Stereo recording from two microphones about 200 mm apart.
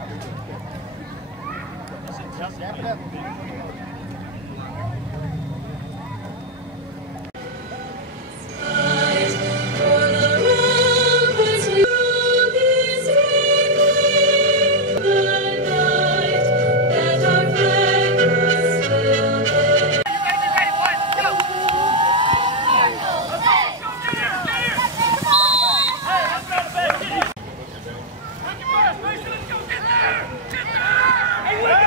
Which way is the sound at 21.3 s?
25° right (ahead or behind).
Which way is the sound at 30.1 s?
65° right (ahead or behind).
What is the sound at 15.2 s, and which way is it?
Music, 90° right.